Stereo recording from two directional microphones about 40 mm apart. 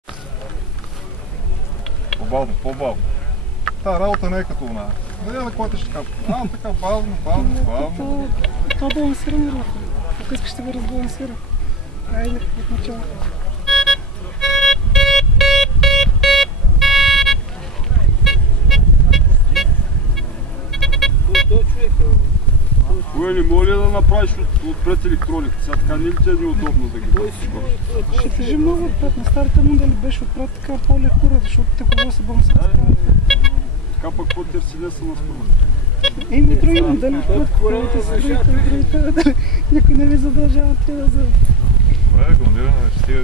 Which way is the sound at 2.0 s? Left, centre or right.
Centre.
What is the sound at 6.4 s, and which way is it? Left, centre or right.
Speech, left.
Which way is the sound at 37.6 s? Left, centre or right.
Left.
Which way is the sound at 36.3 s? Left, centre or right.
Centre.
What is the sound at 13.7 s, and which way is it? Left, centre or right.
Vehicle, centre.